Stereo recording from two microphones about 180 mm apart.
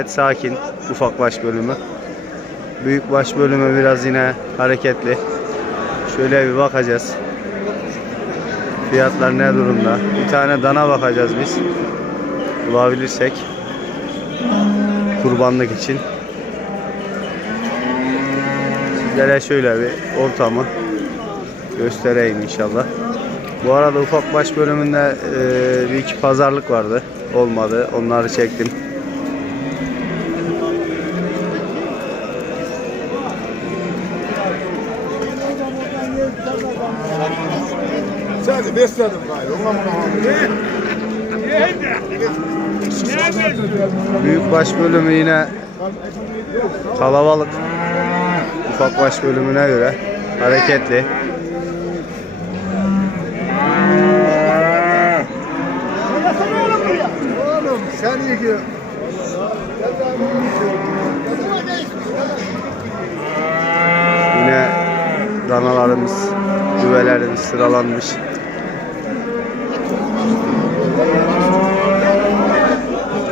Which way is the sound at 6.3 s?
Centre (ahead or behind).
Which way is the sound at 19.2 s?
5° right (ahead or behind).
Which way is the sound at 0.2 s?
Centre (ahead or behind).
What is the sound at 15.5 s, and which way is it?
Speech, 5° left (ahead or behind).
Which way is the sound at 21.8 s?
Centre (ahead or behind).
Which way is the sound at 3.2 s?
10° left (ahead or behind).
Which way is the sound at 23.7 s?
Centre (ahead or behind).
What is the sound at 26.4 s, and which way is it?
Speech, 5° left (ahead or behind).